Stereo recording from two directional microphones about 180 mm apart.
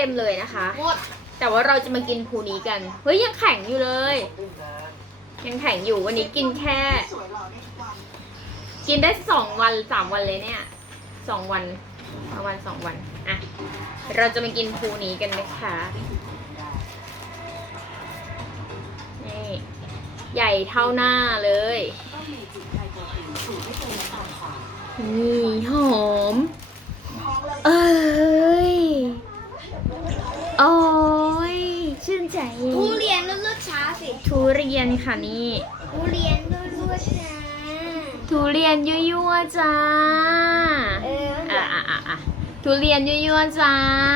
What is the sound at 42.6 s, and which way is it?
Speech, 5° right (ahead or behind).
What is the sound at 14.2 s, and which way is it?
A woman's voice, 5° right (ahead or behind).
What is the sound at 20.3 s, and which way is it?
A woman's voice, 10° right (ahead or behind).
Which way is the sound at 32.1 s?
5° right (ahead or behind).